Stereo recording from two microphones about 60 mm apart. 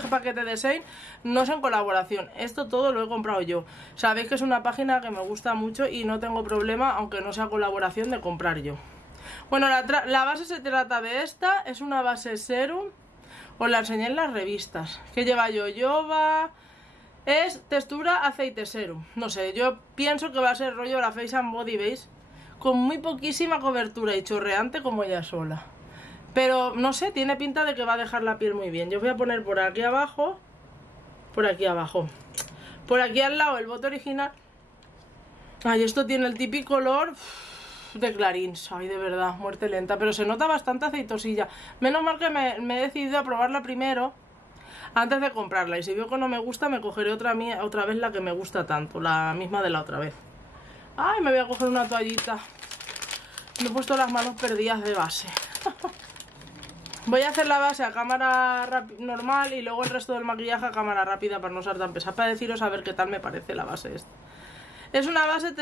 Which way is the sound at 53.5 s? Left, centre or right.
Centre.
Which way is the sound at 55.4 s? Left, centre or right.
Centre.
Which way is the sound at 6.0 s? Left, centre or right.
Right.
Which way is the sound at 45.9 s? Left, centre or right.
Right.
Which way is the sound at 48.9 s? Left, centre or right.
Centre.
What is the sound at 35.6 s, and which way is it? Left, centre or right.
A woman's voice, centre.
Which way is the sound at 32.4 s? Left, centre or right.
Centre.